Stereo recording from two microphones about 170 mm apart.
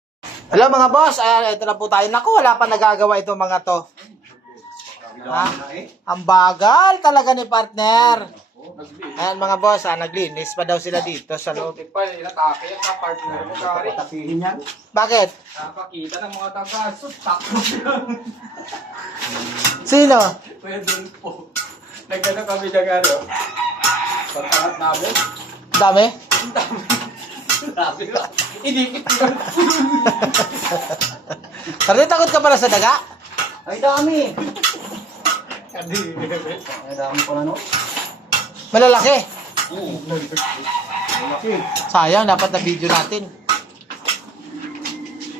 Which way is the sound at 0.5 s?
Centre (ahead or behind).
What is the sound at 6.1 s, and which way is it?
A man's voice, 25° left (ahead or behind).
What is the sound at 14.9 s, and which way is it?
Speech, 20° left (ahead or behind).